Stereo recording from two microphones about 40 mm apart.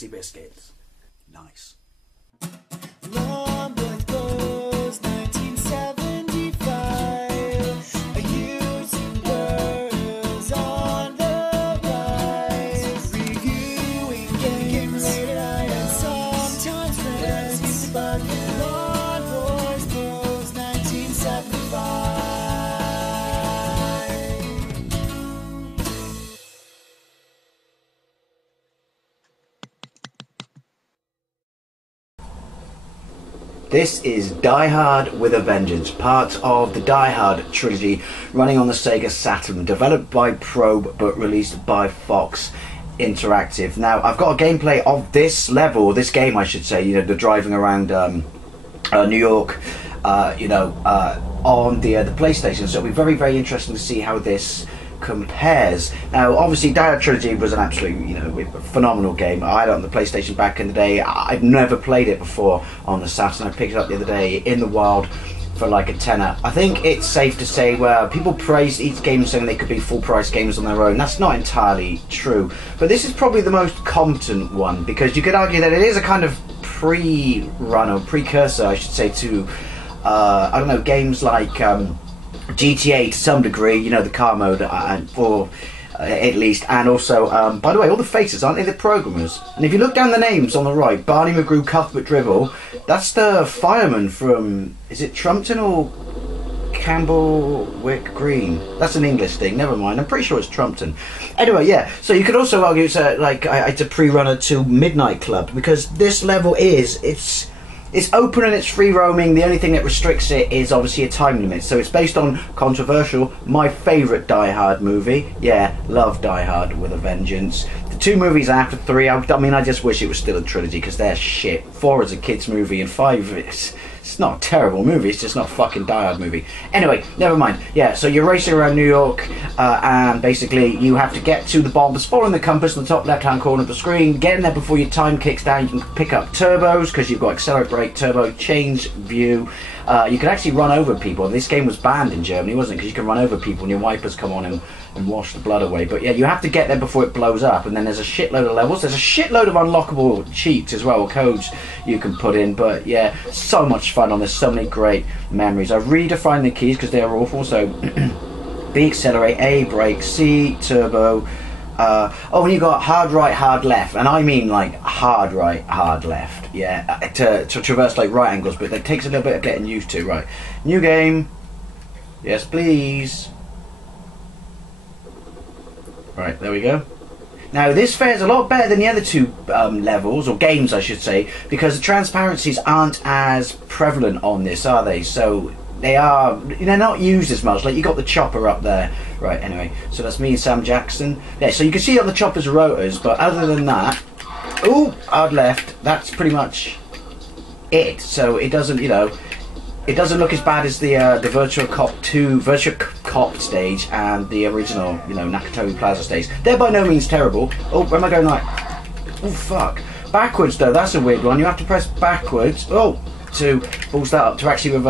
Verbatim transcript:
Biscuits. Nice. Long Black Rose, nineteen seventy-five. A YouTuber's on the rise. Reviewing games, rated I and sometimes friends. But Long Boys Bros, nineteen seventy-five. This is Die Hard with a Vengeance, part of the Die Hard trilogy running on the Sega Saturn, developed by Probe but released by Fox Interactive. Now, I've got a gameplay of this level, this game I should say, you know, the driving around um, uh, New York, uh, you know, uh, on the, uh, the PlayStation, so it'll be very, very interesting to see how this compares. Now, obviously, Die Hard Trilogy was an absolute, you know, phenomenal game. I had it on the PlayStation back in the day. I've never played it before on the Saturn. I picked it up the other day in the wild for like a tenner. I think it's safe to say where people praise each game saying they could be full price games on their own. That's not entirely true. But this is probably the most competent one, because you could argue that it is a kind of pre-run or precursor, I should say, to, uh, I don't know, games like um, G T A to some degree, you know, the car mode, and or uh, at least, and also, um, by the way, all the faces, aren't they the programmers? And if you look down the names on the right, Barney McGrew, Cuthbert Dribble, that's the fireman from, is it Trumpton or Campbell Wick Green? That's an English thing, never mind, I'm pretty sure it's Trumpton. Anyway, yeah, so you could also argue it's a, like, it's a pre-runner to Midnight Club, because this level is, it's, It's open and it's free roaming. The only thing that restricts it is obviously a time limit. So it's based on controversial, my favourite Die Hard movie. Yeah, love Die Hard with a Vengeance. The two movies after three, I, I mean, I just wish it was still a trilogy because they're shit. Four is a kid's movie and five, it's, it's not a terrible movie. It's just not a fucking Die Hard movie. Anyway, never mind. Yeah, so you're racing around New York uh, and basically you have to get to the bombs, following the compass in the top left-hand corner of the screen, get in there before your time kicks down. You can pick up turbos because you've got accelerate, brake, turbo, change view. Uh, you can actually run over people. This game was banned in Germany, wasn't it? Because you can run over people and your wipers come on and, and wash the blood away. But yeah, you have to get there before it blows up. And then there's a shitload of levels. There's a shitload of unlockable cheats as well, codes you can put in. But yeah, so much fun on this. So many great memories. I've redefined the keys because they're awful. So B, accelerate, A, brake, C, turbo. Uh, oh, and you got hard right, hard left, and I mean like hard right, hard left, yeah, to, to traverse like right angles, but it takes a little bit of getting used to. Right, new game, yes please. Right, there we go. Now this fares a lot better than the other two um, levels, or games I should say, because the transparencies aren't as prevalent on this, are they? So they are, they're not used as much. Like you got the chopper up there. Right, anyway, so that's me and Sam Jackson. Yeah, so you can see on the chopper's rotors, but other than that, ooh, hard left, that's pretty much it. So it doesn't, you know, it doesn't look as bad as the uh, the Virtua Cop two, Virtua Cop stage and the original, you know, Nakatomi Plaza stage. They're by no means terrible. Oh, where am I going like? Oh, fuck. Backwards though, that's a weird one. You have to press backwards, oh, to boost that up, to actually reverse.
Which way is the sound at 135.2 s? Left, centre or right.
Right.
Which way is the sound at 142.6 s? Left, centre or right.
Right.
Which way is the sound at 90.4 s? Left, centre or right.
Right.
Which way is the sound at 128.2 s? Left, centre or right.
Right.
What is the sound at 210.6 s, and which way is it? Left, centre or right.
Speech, right.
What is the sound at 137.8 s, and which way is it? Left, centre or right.
Speech, right.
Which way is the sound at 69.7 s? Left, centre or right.
Right.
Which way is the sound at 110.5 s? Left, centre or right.
Right.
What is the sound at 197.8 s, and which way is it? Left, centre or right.
Speech, right.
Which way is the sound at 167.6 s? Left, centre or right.
Right.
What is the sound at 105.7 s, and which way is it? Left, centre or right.
Speech, right.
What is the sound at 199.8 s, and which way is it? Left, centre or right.
Speech, right.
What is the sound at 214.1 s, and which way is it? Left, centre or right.
Speech, right.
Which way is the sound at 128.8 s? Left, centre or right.
Right.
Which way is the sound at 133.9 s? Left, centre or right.
Right.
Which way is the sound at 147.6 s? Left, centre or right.
Right.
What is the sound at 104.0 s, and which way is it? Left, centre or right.
Speech, right.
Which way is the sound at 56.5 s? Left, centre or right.
Right.